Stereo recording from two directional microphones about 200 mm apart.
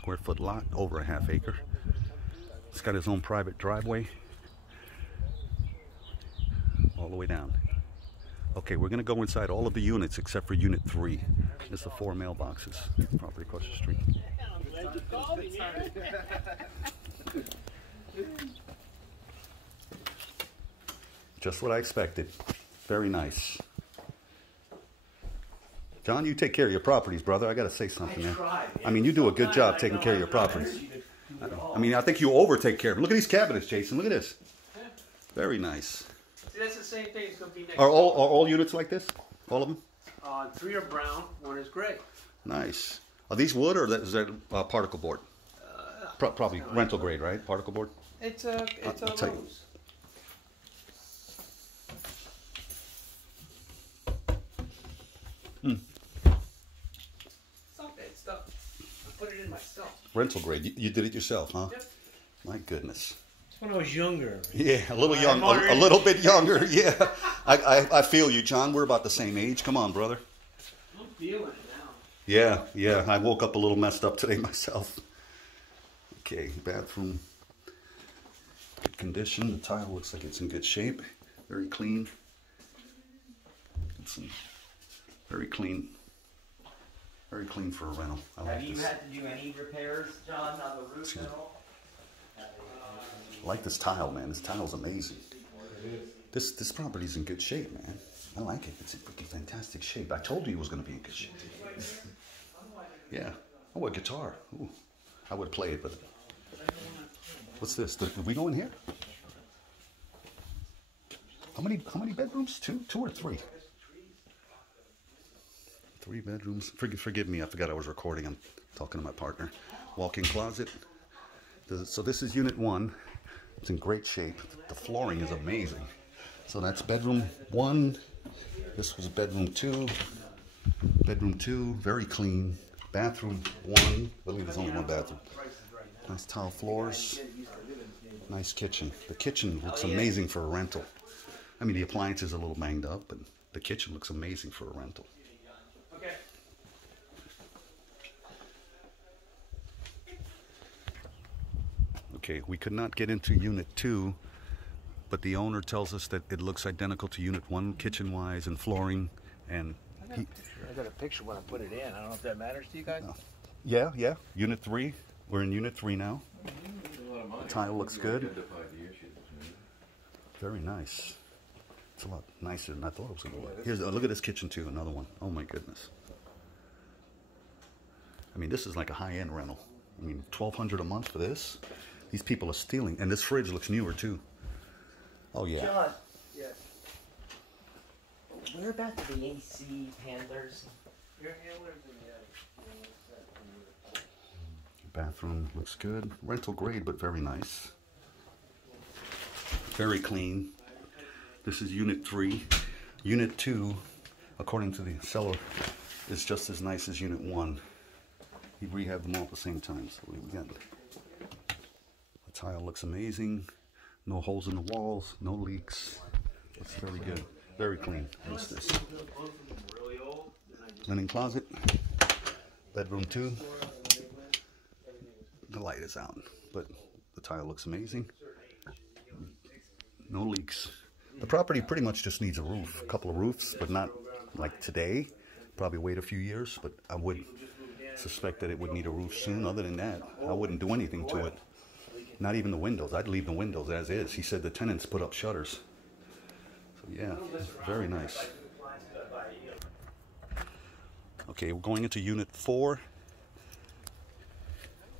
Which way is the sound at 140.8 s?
10° left (ahead or behind).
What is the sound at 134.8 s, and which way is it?
Speech, 25° left (ahead or behind).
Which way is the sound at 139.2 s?
25° left (ahead or behind).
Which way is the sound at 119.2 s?
5° left (ahead or behind).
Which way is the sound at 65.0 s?
15° left (ahead or behind).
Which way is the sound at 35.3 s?
Centre (ahead or behind).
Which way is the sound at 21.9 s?
15° left (ahead or behind).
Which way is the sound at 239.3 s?
10° left (ahead or behind).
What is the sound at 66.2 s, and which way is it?
Speech, 15° left (ahead or behind).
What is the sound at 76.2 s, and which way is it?
Speech, 20° left (ahead or behind).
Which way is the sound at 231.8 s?
15° left (ahead or behind).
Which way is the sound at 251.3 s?
5° left (ahead or behind).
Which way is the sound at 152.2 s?
5° left (ahead or behind).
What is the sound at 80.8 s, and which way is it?
Speech, 10° left (ahead or behind).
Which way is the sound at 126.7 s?
35° left (ahead or behind).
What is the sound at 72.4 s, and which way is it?
Speech, 15° left (ahead or behind).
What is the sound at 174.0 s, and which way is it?
Speech, 5° left (ahead or behind).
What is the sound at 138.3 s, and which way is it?
Speech, 25° left (ahead or behind).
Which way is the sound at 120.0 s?
15° left (ahead or behind).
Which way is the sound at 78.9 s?
20° left (ahead or behind).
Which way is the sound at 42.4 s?
10° left (ahead or behind).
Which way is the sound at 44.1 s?
Centre (ahead or behind).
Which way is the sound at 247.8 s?
Centre (ahead or behind).